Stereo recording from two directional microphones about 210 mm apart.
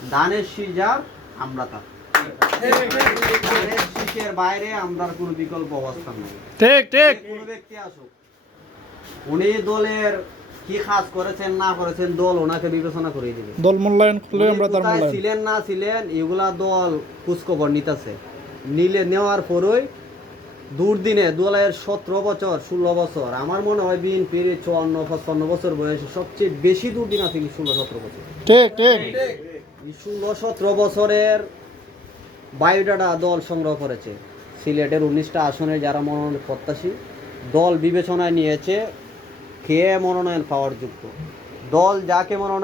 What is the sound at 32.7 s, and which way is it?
Speech, 20° right (ahead or behind).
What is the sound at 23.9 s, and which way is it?
Speech, 15° right (ahead or behind).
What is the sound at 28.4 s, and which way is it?
Speech, 25° right (ahead or behind).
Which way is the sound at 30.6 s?
45° right (ahead or behind).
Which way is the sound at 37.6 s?
15° right (ahead or behind).